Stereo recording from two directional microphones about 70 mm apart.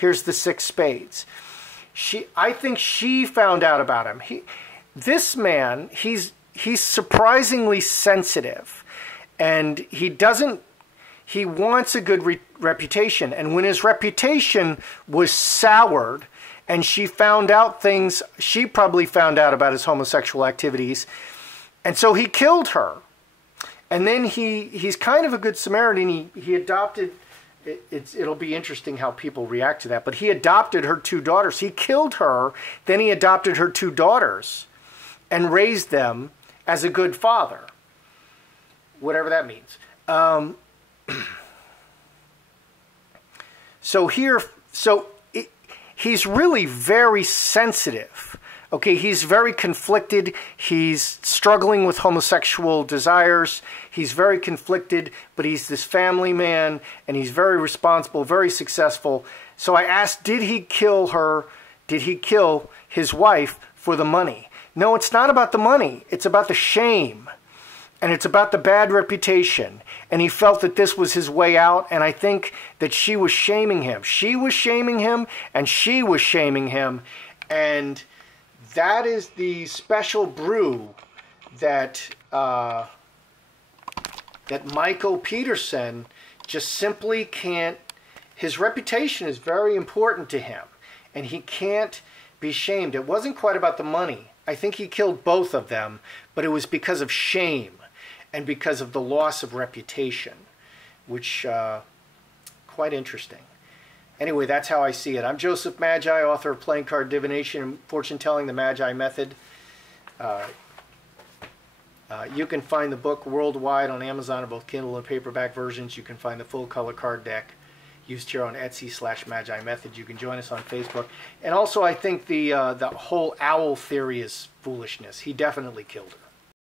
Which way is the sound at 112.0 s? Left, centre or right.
Centre.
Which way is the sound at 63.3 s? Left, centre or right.
Left.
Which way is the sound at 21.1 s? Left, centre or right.
Left.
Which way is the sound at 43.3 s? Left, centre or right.
Left.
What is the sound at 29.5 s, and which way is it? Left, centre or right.
Speech, left.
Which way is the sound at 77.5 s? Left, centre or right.
Centre.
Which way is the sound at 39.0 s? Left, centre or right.
Centre.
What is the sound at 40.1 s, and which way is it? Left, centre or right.
Speech, left.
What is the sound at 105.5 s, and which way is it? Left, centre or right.
Speech, centre.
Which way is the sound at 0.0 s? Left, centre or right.
Left.